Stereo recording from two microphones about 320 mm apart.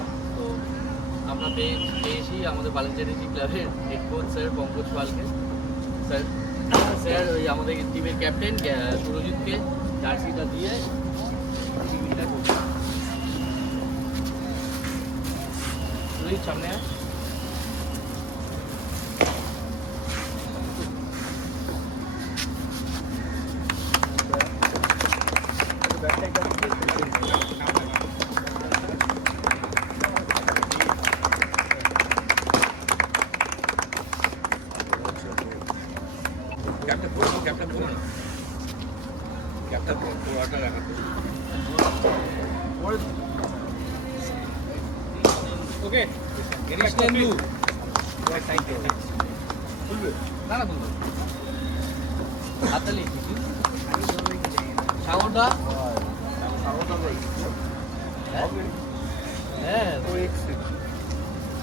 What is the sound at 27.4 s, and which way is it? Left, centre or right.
Clip-clop, right.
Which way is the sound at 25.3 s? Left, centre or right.
Right.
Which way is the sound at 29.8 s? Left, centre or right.
Right.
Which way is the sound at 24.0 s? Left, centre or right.
Centre.